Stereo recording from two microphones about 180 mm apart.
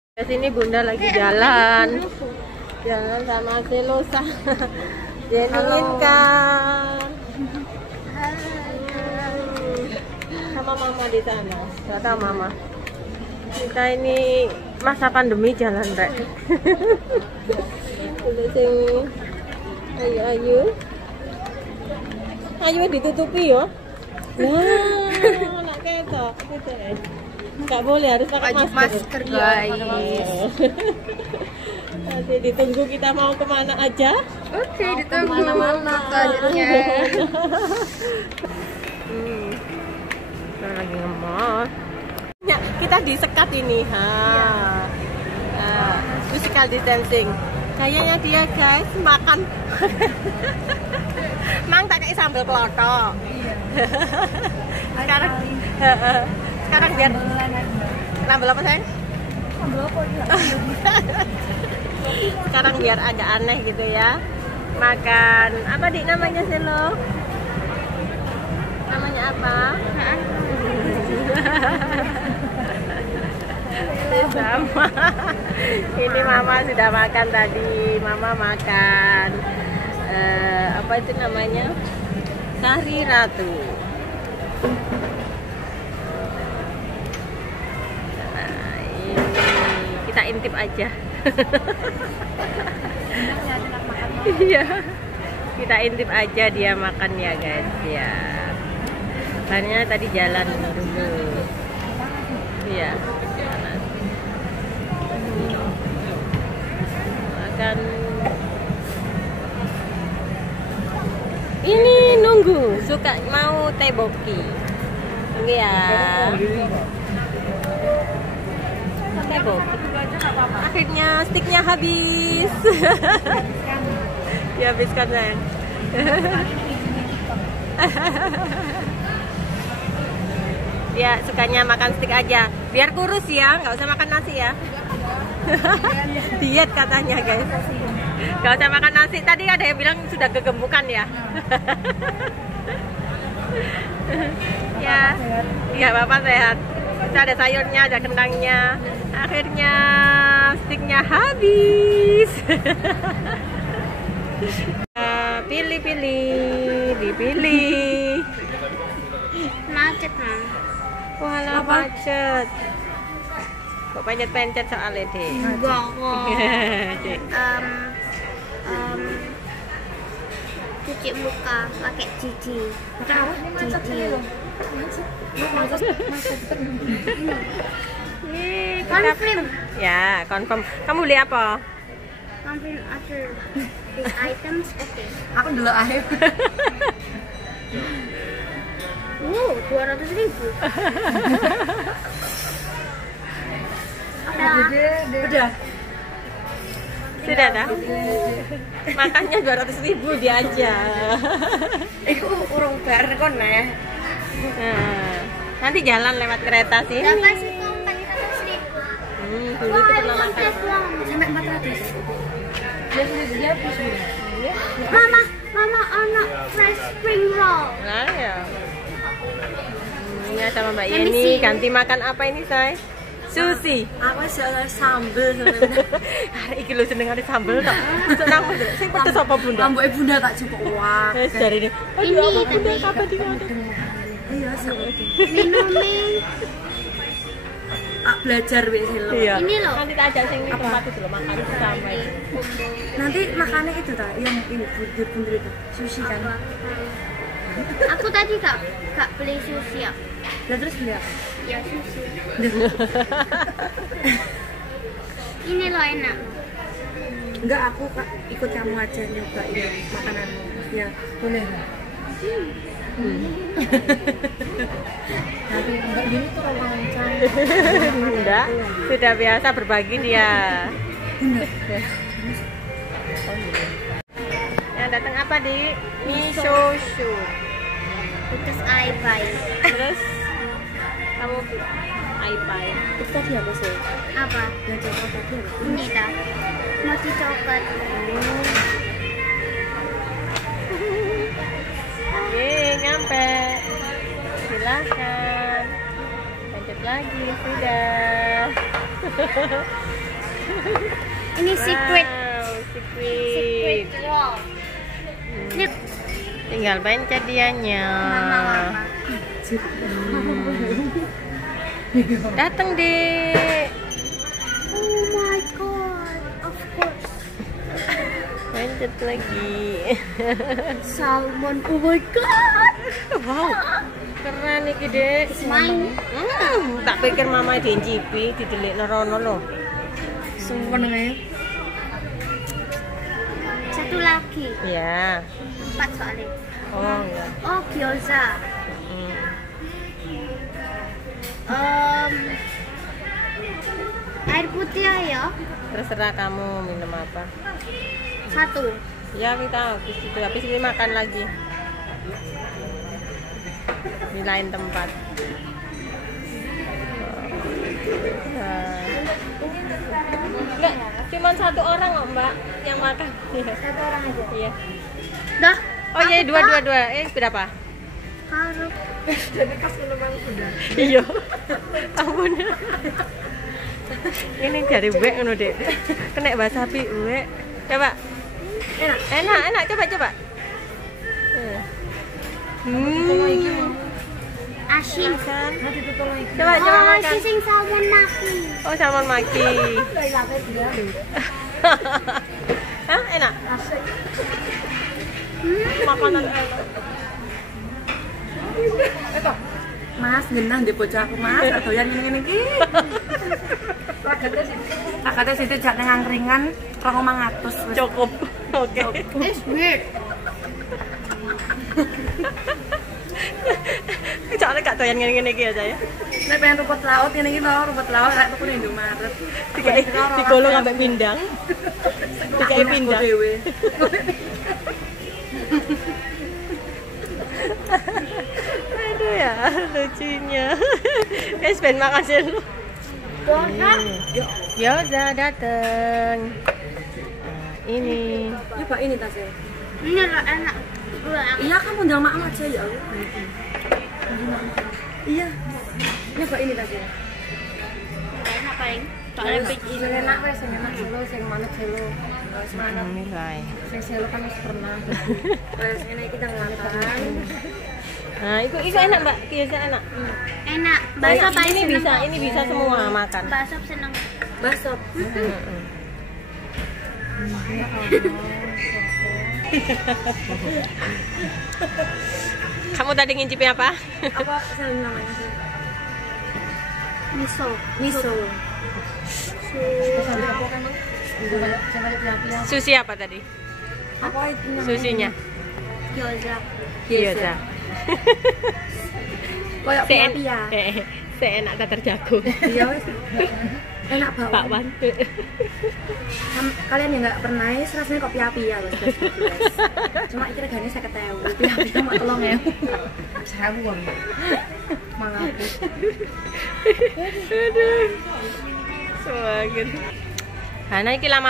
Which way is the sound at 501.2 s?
20° left (ahead or behind).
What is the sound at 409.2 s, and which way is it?
Speech, 50° right (ahead or behind).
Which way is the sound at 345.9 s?
20° left (ahead or behind).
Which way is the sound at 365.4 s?
5° left (ahead or behind).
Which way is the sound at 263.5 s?
25° left (ahead or behind).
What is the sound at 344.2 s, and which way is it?
Speech, 15° left (ahead or behind).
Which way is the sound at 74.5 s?
5° left (ahead or behind).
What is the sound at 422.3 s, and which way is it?
Speech, 20° left (ahead or behind).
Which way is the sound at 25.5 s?
30° right (ahead or behind).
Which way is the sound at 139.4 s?
5° left (ahead or behind).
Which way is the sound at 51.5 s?
10° right (ahead or behind).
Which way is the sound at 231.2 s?
25° left (ahead or behind).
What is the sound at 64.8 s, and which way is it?
Speech, 10° right (ahead or behind).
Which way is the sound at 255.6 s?
Centre (ahead or behind).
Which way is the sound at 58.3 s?
15° right (ahead or behind).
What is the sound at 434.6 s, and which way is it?
A woman's voice, centre (ahead or behind).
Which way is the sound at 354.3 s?
20° left (ahead or behind).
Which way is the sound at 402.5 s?
5° left (ahead or behind).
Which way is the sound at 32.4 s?
30° right (ahead or behind).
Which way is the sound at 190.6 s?
5° right (ahead or behind).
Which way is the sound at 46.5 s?
20° right (ahead or behind).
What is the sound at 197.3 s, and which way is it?
A woman's voice, 5° right (ahead or behind).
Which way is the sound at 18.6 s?
25° right (ahead or behind).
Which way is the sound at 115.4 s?
20° left (ahead or behind).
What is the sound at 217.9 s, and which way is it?
Speech, 5° left (ahead or behind).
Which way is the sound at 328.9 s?
15° left (ahead or behind).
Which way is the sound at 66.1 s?
15° left (ahead or behind).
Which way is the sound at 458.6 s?
35° left (ahead or behind).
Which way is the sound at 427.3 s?
15° left (ahead or behind).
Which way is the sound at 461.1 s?
35° left (ahead or behind).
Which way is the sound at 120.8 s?
15° right (ahead or behind).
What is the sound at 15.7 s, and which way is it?
Speech, 15° right (ahead or behind).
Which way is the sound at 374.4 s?
10° left (ahead or behind).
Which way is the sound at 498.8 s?
25° left (ahead or behind).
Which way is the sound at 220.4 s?
10° left (ahead or behind).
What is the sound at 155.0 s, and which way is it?
Speech, centre (ahead or behind).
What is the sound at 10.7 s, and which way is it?
A woman's voice, 35° right (ahead or behind).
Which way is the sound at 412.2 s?
Centre (ahead or behind).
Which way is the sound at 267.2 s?
20° left (ahead or behind).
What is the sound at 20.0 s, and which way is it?
A woman's voice, 25° right (ahead or behind).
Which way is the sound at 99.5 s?
10° left (ahead or behind).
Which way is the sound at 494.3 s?
45° left (ahead or behind).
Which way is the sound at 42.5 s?
20° right (ahead or behind).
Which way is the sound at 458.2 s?
20° left (ahead or behind).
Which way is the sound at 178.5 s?
5° right (ahead or behind).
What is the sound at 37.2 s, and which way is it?
Speech, 25° right (ahead or behind).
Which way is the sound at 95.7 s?
5° left (ahead or behind).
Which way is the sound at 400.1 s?
20° left (ahead or behind).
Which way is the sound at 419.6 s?
15° left (ahead or behind).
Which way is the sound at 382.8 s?
10° left (ahead or behind).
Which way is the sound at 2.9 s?
20° right (ahead or behind).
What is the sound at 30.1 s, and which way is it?
A woman's voice, 30° right (ahead or behind).